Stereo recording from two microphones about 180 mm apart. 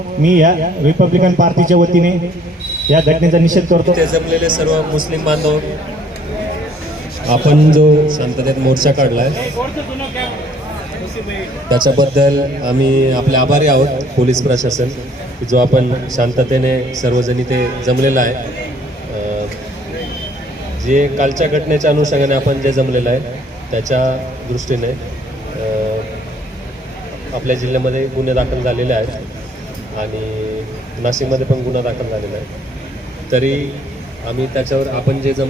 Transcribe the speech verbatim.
मी या रिपब्लिकन पार्टीच्या वतीने या घटनेचा निषेध करतो. जमलेले सर्व मुस्लिम बांधव, आपण जो शांततेत मोर्चा काढलाय त्याच्याबद्दल आम्ही आपले आभारी आहोत. पोलीस प्रशासन जो आपण शांततेने सर्वजणी ते जमलेलं आहे, जे कालच्या घटनेच्या अनुषंगाने आपण जे जमलेलं आहे त्याच्या दृष्टीने आपल्या जिल्ह्यामध्ये गुन्हे दाखल झालेले आहेत आणि नाशिकमध्ये पण गुन्हा दाखल झालेला आहे. तरी आम्ही त्याच्यावर आपण जे जम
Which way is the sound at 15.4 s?
45° right (ahead or behind).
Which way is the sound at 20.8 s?
45° right (ahead or behind).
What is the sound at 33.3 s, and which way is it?
A man's voice, 40° right (ahead or behind).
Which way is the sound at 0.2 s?
50° right (ahead or behind).